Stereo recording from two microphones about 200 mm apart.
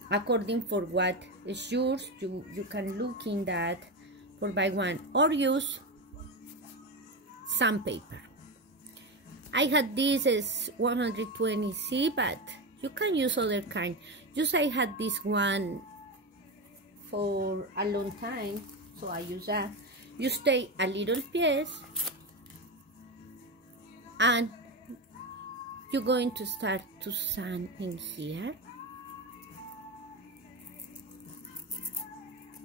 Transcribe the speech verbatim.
according for what is yours. You, you can look in that for buy one or use sandpaper. I had this as one hundred twenty C, but you can use other kind. Just I had this one for a long time, so I use that. You take a little piece and you're going to start to sand in here.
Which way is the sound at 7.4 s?
60° right (ahead or behind).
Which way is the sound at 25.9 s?
60° right (ahead or behind).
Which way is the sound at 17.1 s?
55° right (ahead or behind).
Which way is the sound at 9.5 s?
60° right (ahead or behind).